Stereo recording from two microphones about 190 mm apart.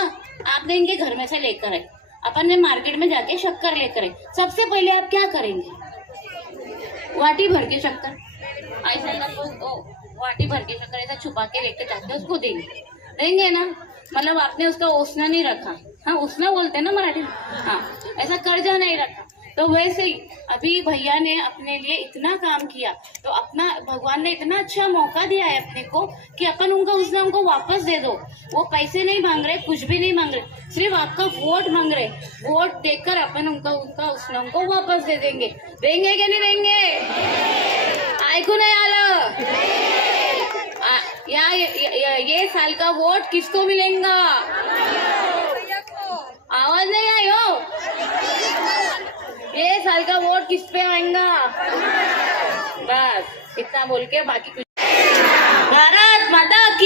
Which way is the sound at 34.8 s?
45° left (ahead or behind).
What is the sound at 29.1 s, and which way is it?
A woman's voice, 35° left (ahead or behind).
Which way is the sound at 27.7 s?
35° right (ahead or behind).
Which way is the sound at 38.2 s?
45° left (ahead or behind).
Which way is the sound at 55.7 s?
35° left (ahead or behind).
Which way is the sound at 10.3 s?
50° right (ahead or behind).